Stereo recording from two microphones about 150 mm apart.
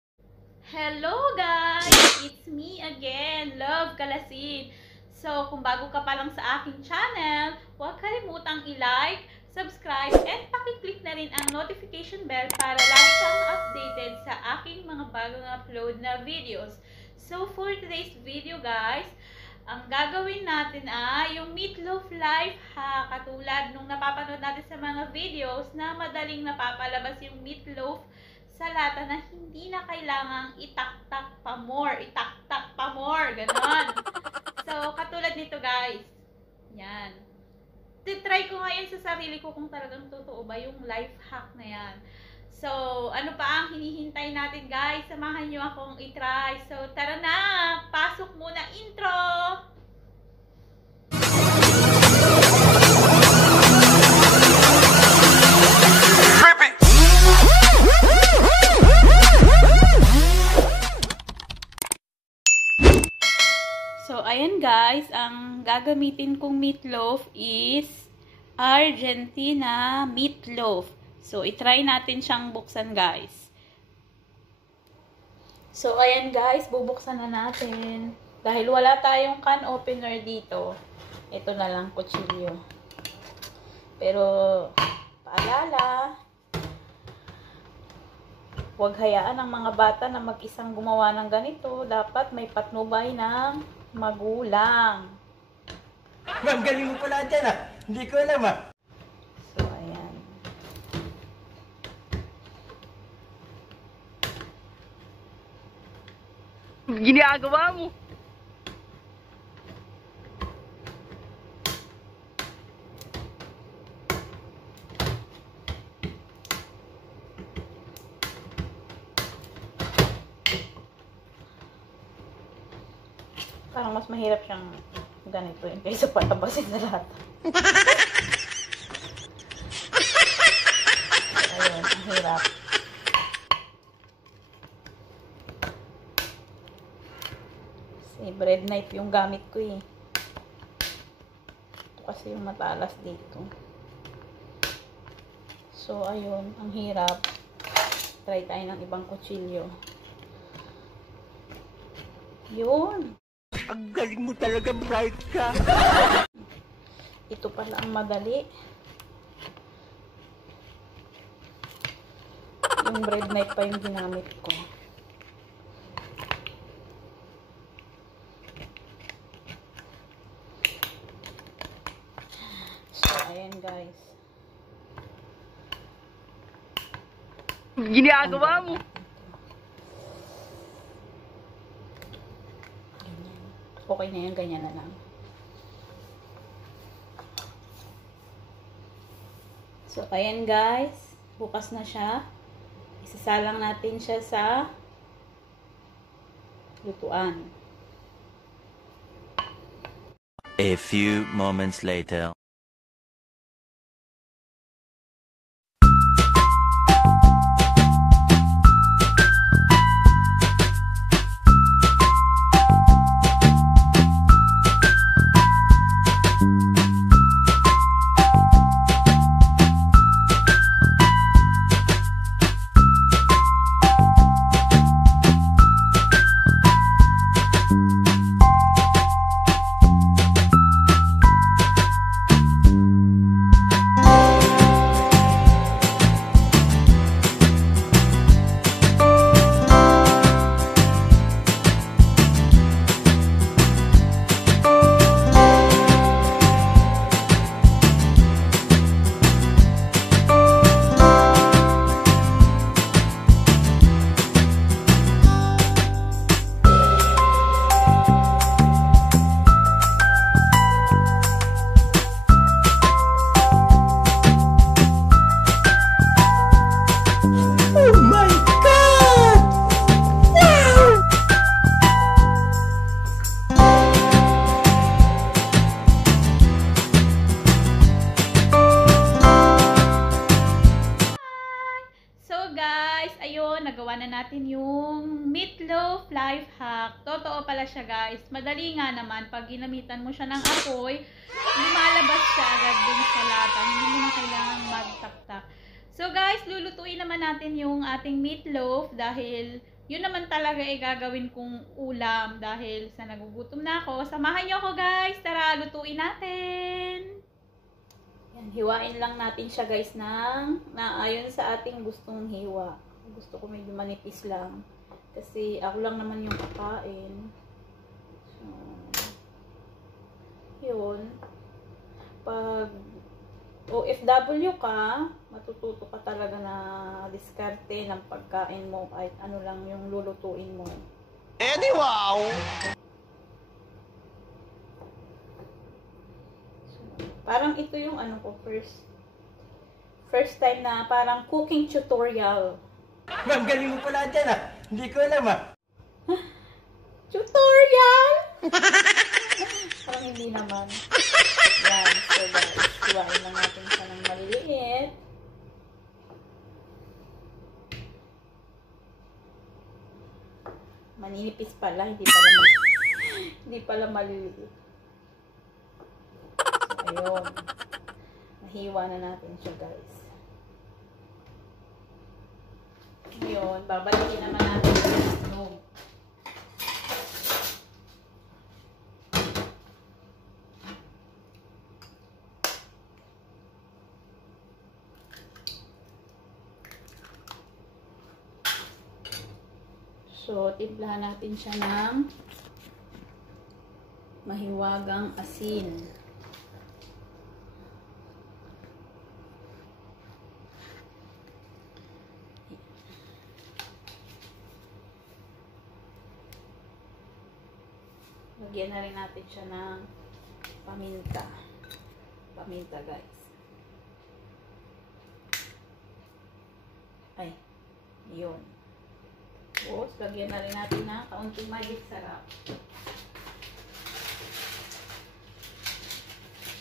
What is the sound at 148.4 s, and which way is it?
A woman's voice, 15° left (ahead or behind).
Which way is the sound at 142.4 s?
10° left (ahead or behind).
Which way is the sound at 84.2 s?
15° left (ahead or behind).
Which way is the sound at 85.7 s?
15° left (ahead or behind).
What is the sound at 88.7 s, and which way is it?
A woman's voice, 30° left (ahead or behind).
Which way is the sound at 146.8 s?
Centre (ahead or behind).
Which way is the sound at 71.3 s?
15° left (ahead or behind).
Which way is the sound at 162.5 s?
Centre (ahead or behind).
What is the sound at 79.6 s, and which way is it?
A woman's voice, 15° left (ahead or behind).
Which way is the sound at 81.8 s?
10° left (ahead or behind).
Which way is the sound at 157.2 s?
30° left (ahead or behind).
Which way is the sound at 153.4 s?
Centre (ahead or behind).